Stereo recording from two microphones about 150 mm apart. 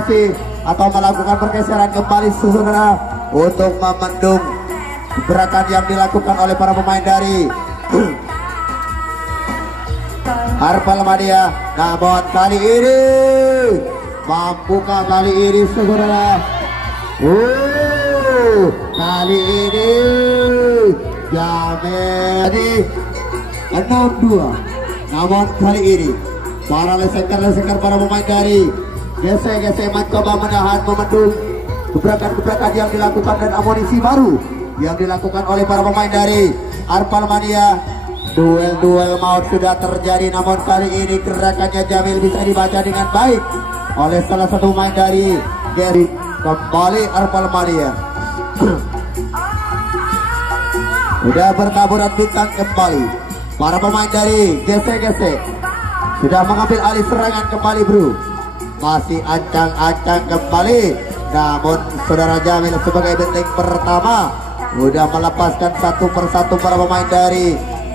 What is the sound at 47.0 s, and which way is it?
Music, 5° left (ahead or behind).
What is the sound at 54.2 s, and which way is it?
Music, 15° left (ahead or behind).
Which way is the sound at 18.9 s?
30° left (ahead or behind).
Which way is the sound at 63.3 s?
5° left (ahead or behind).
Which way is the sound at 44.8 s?
35° left (ahead or behind).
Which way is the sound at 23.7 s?
35° left (ahead or behind).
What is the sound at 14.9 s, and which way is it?
Music, 25° left (ahead or behind).